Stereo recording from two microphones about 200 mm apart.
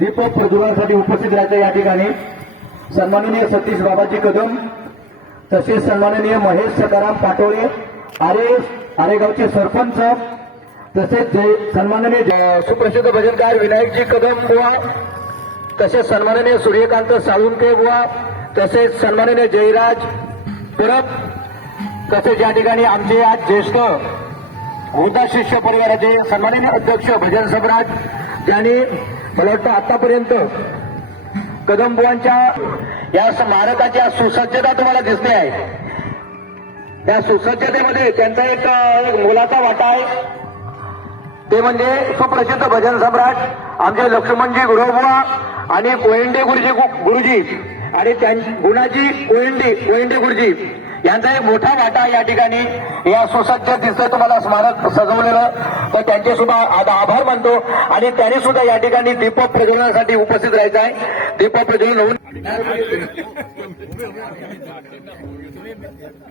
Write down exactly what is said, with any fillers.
दीपक प्रज्वलनासाठी उपस्थित राहते या ठिकाणी सन्माननीय सतीश बाबाजी कदम तसेच सन्माननीय महेश सकाराम पाटोळे आरे आरेगावचे सरपंच तसेच सन्माननीय सुप्रसिद्ध भजनकार विनायकजी कदम बुवा तसेच सन्माननीय सूर्यकांत साळुंके बुवा तसेच सन्माननीय जयराज परब तसेच या ठिकाणी आमचे आज ज्येष्ठ होता शिष्य परिवाराचे सन्माननीय अध्यक्ष भजन सम्राट ज्यांनी मला वाटतं आतापर्यंत कदम बुवांच्या या स्मारकाच्या सुसज्जता तुम्हाला दिसते आहे. त्या सुसज्जतेमध्ये त्यांचा एक मोलाचा वाटा आहे ते म्हणजे सुप्रसिद्ध भजन सम्राट आमचे लक्ष्मणजी गुरुबुवा आणि कोयंडे गुरुजी गुरुजी आणि गुणाजी कोयंडे कोयंडे गुरुजी यांचा एक मोठा वाटा या ठिकाणी या सुसज्ज दिसतंय तुम्हाला स्मारक सजवलेलं तर त्यांचे सुद्धा आभार मानतो आणि त्यांनी सुद्धा या ठिकाणी दीपक प्रज्वलनासाठी उपस्थित राहायचं आहे. दीपक प्रज्वलन होऊन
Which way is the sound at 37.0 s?
55° right (ahead or behind).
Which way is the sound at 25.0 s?
40° left (ahead or behind).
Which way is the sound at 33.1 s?
50° right (ahead or behind).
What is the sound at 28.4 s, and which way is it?
A man's voice, 65° left (ahead or behind).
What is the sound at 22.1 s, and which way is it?
Speech, 45° left (ahead or behind).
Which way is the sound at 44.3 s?
10° left (ahead or behind).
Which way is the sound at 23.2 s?
35° left (ahead or behind).